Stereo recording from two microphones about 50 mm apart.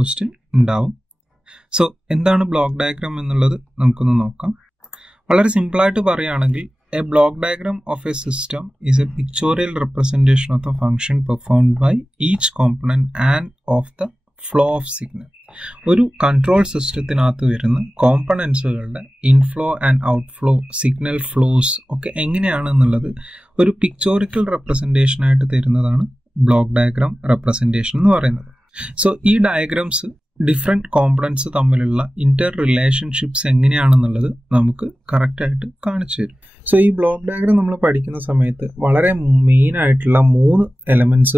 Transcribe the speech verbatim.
Question ഉണ്ടാവും. So എന്താണ് block diagram എന്നുള്ളത് നമുക്കൊന്ന് നോക്കാം. വളരെ സിമ്പിളായിട്ട് പറയുകയാണെങ്കിൽ A block diagram of A system is A pictorial representation of the function performed by each component and of the flow of signal. ഒരു കൺട്രോൾ സിസ്റ്റത്തിനകത്ത് വരുന്ന കോമ്പണൻസുകളുടെ inflow and outflow signal flows ഒക്കെ എങ്ങനെയാണെന്നുള്ളത് ഒരു പിക്ചോറിക്കൽ റെപ്രസെൻറ്റേഷൻ ആയിട്ട് തരുന്നതാണ് block diagram representation എന്ന് പറയുന്നത്. So ഈ ഡയഗ്രാംസ് ഡിഫറെൻറ്റ് കോമ്പണൻസ് തമ്മിലുള്ള ഇന്റർ റിലേഷൻഷിപ്സ് എങ്ങനെയാണെന്നുള്ളത് നമുക്ക് കറക്റ്റായിട്ട് കാണിച്ചു തരും. സോ ഈ ബ്ലോക്ക് ഡയഗ്രാം നമ്മൾ പഠിക്കുന്ന സമയത്ത് വളരെ മെയിൻ ആയിട്ടുള്ള മൂന്ന് എലമെന്റ്സ്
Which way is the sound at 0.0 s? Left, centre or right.
Centre.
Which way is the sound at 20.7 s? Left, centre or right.
Right.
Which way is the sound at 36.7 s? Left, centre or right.
Right.